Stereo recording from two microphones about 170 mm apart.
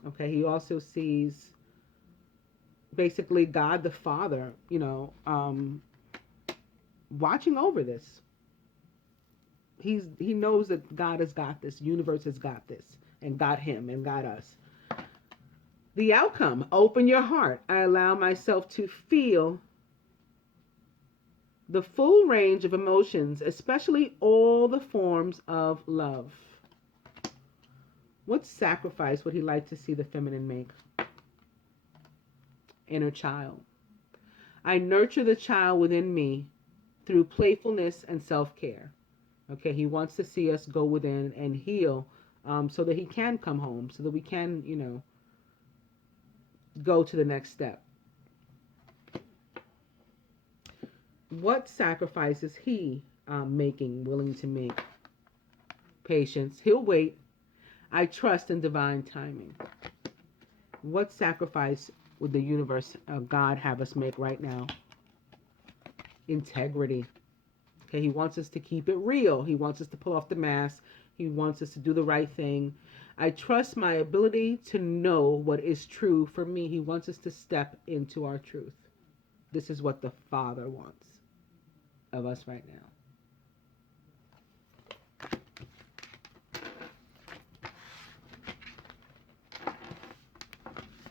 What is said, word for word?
Okay, he also sees basically God the Father, you know, um, watching over this. He's he knows that God has got this, universe has got this, and got him and got us. The outcome, open your heart. I allow myself to feel the full range of emotions, especially all the forms of love. What sacrifice would he like to see the feminine make? Inner child. I nurture the child within me through playfulness and self-care. Okay, he wants to see us go within and heal um, so that he can come home, so that we can, you know, go to the next step. What sacrifice is he um, making, willing to make? Patience. He'll wait. I trust in divine timing. What sacrifice would the universe, uh, God, have us make right now? Integrity. Okay, he wants us to keep it real. He wants us to pull off the mask. He wants us to do the right thing. I trust my ability to know what is true for me. He wants us to step into our truth. This is what the Father wants of us right now.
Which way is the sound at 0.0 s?
45° left (ahead or behind).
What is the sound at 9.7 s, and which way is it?
Speech, 50° left (ahead or behind).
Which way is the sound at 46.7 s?
50° left (ahead or behind).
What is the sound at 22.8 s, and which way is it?
Speech, 50° left (ahead or behind).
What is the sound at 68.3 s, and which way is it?
Speech, 50° left (ahead or behind).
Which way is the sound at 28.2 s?
50° left (ahead or behind).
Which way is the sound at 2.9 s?
50° left (ahead or behind).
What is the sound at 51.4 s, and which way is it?
Speech, 50° left (ahead or behind).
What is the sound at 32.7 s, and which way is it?
Speech, 45° left (ahead or behind).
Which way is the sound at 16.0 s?
45° left (ahead or behind).